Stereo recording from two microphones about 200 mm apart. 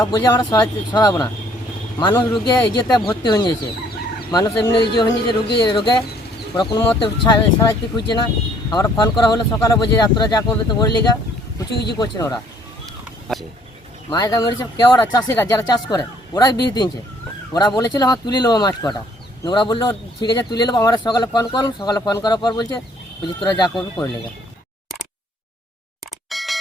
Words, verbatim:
বলছি আমরা সরাবো না, মানুষ রোগে ইয়েতে ভর্তি হয়ে গেছে, মানুষ এমনি ইয়ে হয়ে গেছে রোগী রোগে, ওরা কোনো মতে সারাইতে খুঁজছে না। আমরা ফোন করা হলো সকালে বলছি রাত্রে যা করবে তো করে লিগা, কিছু কিছু করছে না ওরা। মাছটা মেরেছে কেওড়া চাষিরা যারা চাষ করে ওরাই বিষ দিনছে। ওরা বলেছিল আমার তুলে নেবো মাছ কটা, ওরা বললো ঠিক আছে তুলে নেবো। আমরা সকালে ফোন করলাম, সকালে ফোন করার পর বলছে বলছি তোরা যা করবে করে লিগা।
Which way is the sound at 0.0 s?
20° left (ahead or behind).